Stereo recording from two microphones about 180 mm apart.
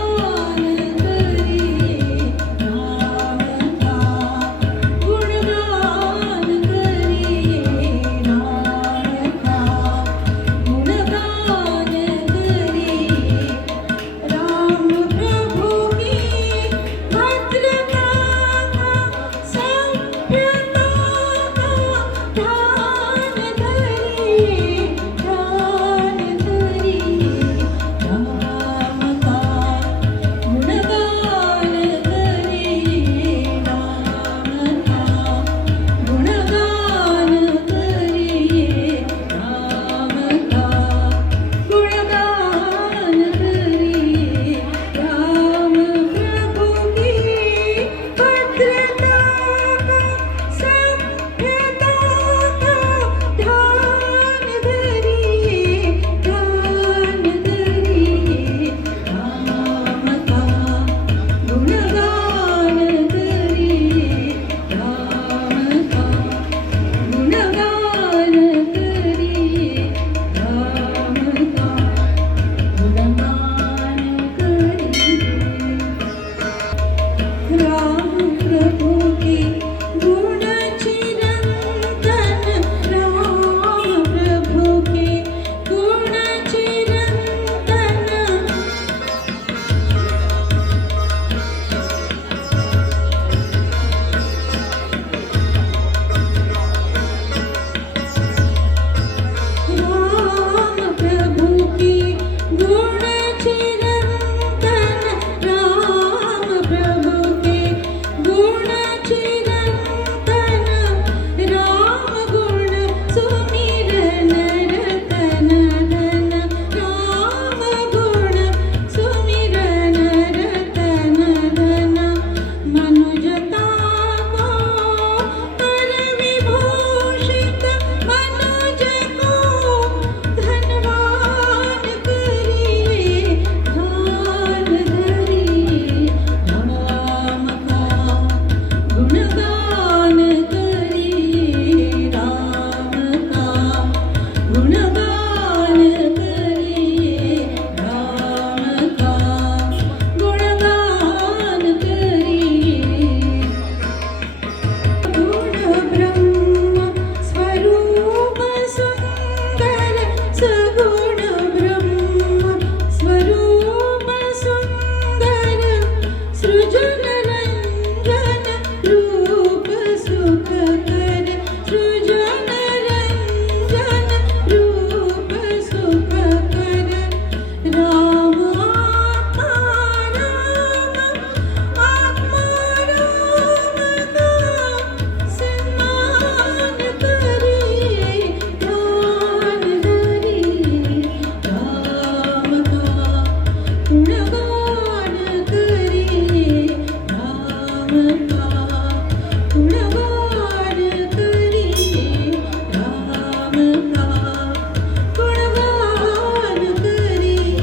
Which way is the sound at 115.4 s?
80° left.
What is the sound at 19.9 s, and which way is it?
Music, 75° left (ahead or behind).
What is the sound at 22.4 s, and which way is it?
Music, 80° left.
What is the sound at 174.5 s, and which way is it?
Music, 90° left.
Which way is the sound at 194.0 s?
90° left.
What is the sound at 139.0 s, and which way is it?
Music, 80° left.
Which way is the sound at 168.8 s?
90° left.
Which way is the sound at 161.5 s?
90° left.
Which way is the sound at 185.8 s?
80° left.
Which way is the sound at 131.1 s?
80° left.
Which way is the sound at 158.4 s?
70° left (ahead or behind).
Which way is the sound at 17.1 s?
75° left (ahead or behind).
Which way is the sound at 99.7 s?
75° left (ahead or behind).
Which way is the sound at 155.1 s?
55° left (ahead or behind).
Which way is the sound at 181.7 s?
90° left.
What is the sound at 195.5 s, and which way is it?
Music, 90° left.